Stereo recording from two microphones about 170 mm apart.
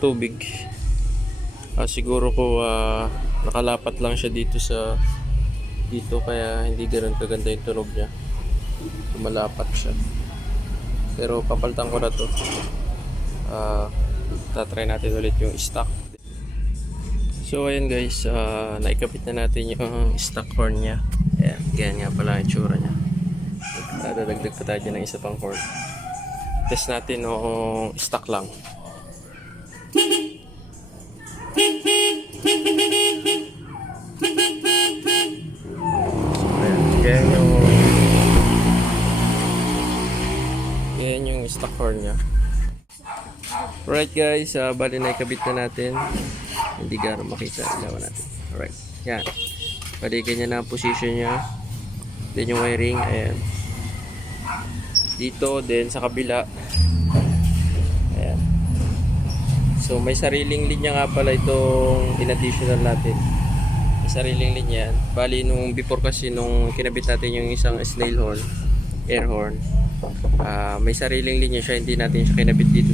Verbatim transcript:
tubig. Uh, siguro ko uh, nakalapat lang siya dito sa dito kaya hindi ganoon kaganda yung tunog niya. Lumalapat siya. Pero papalitan ko na to. Uh, tatry natin ulit yung stock. So ayan guys, uh, naikabit na natin yung stock horn niya. Ayan, ganyan nga pala ang itsura niya. Dadagdag pa tayo ng isa pang horn. Test natin yung stock lang. Yan yung yan yung stock horn nya. Alright guys, uh, bali na ikabit na natin. Hindi gano'n makita, ilawan natin. Alright, yan. Bali ganyan na ang position nya. Then yung wiring, ayan. Dito, then sa kabila. Ayan. So may sariling linya nga pala itong in-additional natin. May sariling linya yan. Bali nung before kasi nung kinabit natin yung isang snail horn, air horn, uh, may sariling linya siya, hindi natin siya kinabit dito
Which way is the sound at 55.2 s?
Centre (ahead or behind).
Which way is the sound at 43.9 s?
10° right (ahead or behind).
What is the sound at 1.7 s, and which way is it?
Speech, 5° right (ahead or behind).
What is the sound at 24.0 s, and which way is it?
Speech, centre (ahead or behind).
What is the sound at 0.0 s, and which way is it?
Speech, 10° right (ahead or behind).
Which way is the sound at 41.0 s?
30° right (ahead or behind).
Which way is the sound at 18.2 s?
Centre (ahead or behind).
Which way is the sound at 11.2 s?
20° right (ahead or behind).